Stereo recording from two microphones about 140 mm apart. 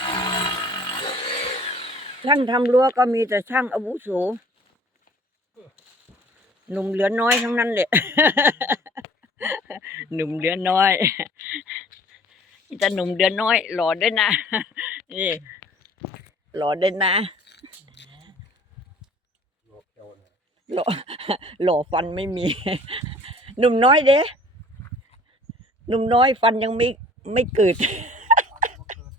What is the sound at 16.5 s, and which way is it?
Speech, 30° right (ahead or behind).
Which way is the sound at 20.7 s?
45° right (ahead or behind).